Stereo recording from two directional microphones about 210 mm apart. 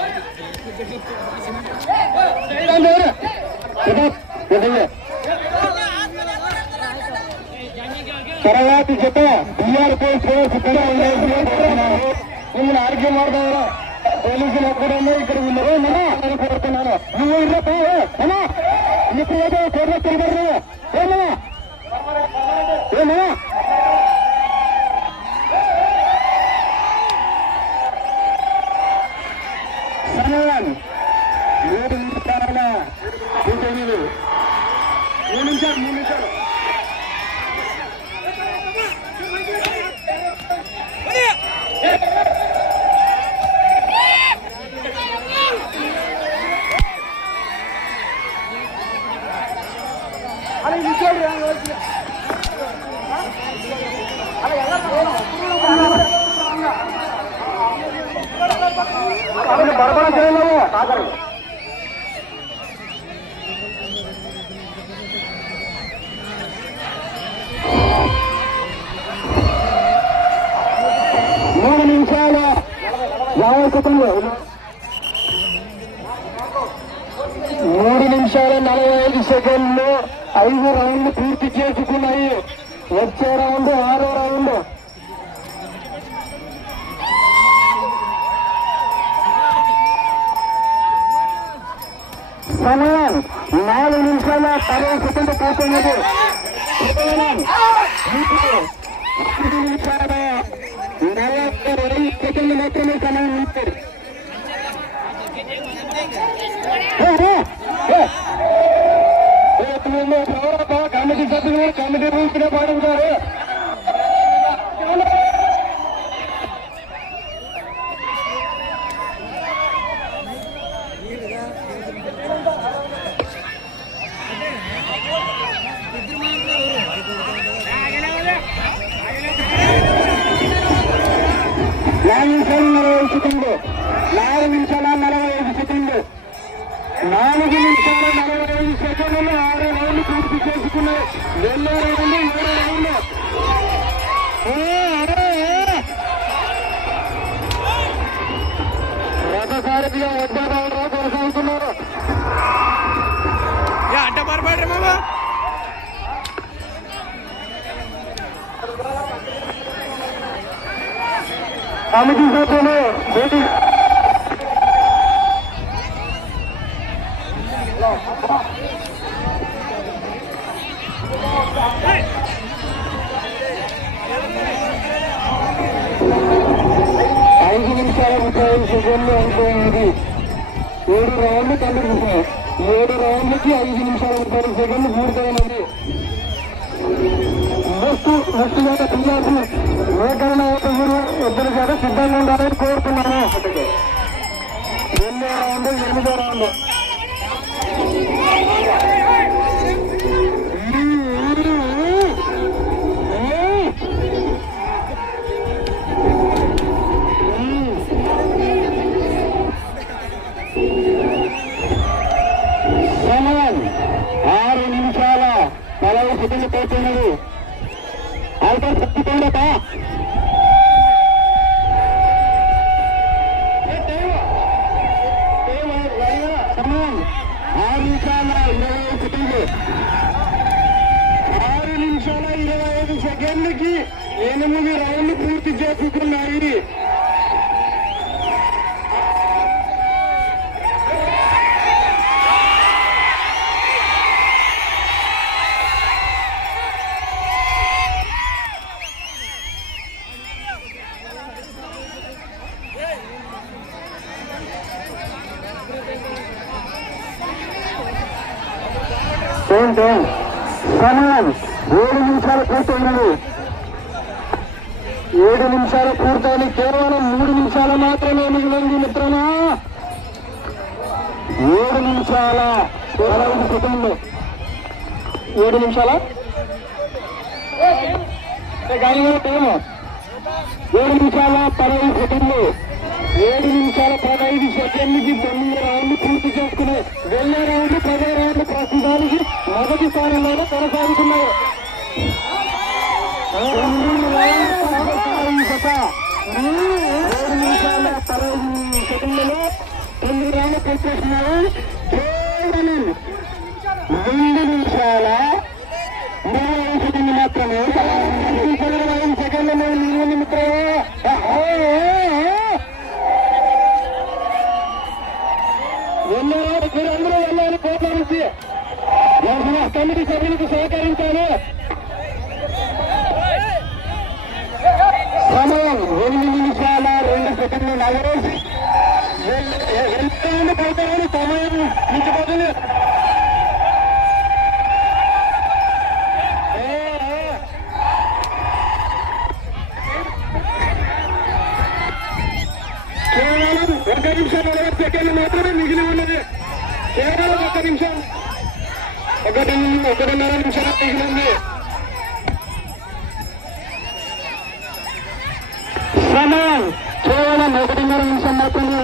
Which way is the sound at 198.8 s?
55° right (ahead or behind).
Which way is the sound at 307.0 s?
55° right (ahead or behind).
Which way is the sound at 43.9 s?
40° right (ahead or behind).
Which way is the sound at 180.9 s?
25° left (ahead or behind).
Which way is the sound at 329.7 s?
35° right (ahead or behind).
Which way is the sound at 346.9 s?
55° right (ahead or behind).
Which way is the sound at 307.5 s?
30° right (ahead or behind).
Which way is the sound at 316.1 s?
30° right (ahead or behind).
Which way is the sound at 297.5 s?
35° left (ahead or behind).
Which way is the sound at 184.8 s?
30° left (ahead or behind).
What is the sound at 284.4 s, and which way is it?
A man's voice, 25° left (ahead or behind).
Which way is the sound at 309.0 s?
30° right (ahead or behind).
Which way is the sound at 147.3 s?
30° right (ahead or behind).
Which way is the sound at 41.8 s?
55° right (ahead or behind).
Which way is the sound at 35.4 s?
75° right (ahead or behind).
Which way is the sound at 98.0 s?
45° right (ahead or behind).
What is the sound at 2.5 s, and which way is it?
A man's voice, 50° right (ahead or behind).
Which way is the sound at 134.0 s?
55° right (ahead or behind).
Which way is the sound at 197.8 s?
35° right (ahead or behind).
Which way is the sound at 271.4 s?
20° left (ahead or behind).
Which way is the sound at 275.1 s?
20° left (ahead or behind).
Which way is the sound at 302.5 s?
40° right (ahead or behind).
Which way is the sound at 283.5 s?
40° left (ahead or behind).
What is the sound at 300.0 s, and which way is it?
Music, 50° right (ahead or behind).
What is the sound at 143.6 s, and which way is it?
Music, 45° right (ahead or behind).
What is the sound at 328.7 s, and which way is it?
Basketball bounce, 40° right (ahead or behind).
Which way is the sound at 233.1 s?
45° right (ahead or behind).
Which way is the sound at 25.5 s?
40° right (ahead or behind).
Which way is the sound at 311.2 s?
55° right (ahead or behind).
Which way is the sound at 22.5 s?
35° right (ahead or behind).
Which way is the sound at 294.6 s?
20° left (ahead or behind).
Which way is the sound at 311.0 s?
35° right (ahead or behind).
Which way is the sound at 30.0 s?
40° right (ahead or behind).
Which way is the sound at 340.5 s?
50° right (ahead or behind).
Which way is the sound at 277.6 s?
20° left (ahead or behind).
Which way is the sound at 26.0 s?
55° right (ahead or behind).